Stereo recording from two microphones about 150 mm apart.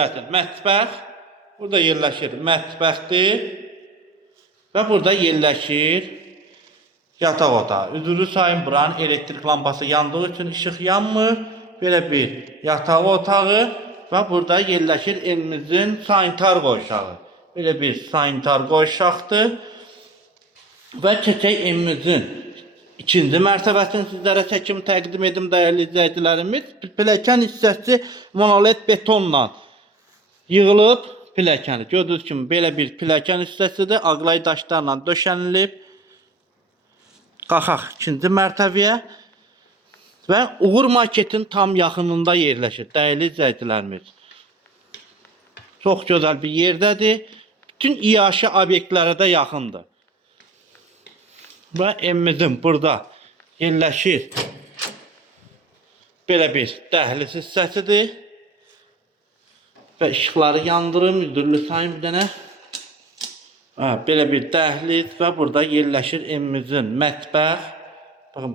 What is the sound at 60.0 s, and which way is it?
A man's voice, 35° right (ahead or behind).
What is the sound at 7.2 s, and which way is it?
A man's voice, 25° right (ahead or behind).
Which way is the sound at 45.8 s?
40° right (ahead or behind).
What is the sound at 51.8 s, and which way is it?
A man's voice, 40° right (ahead or behind).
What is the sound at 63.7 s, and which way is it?
A man's voice, 40° right (ahead or behind).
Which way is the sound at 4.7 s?
35° right (ahead or behind).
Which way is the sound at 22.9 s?
35° right (ahead or behind).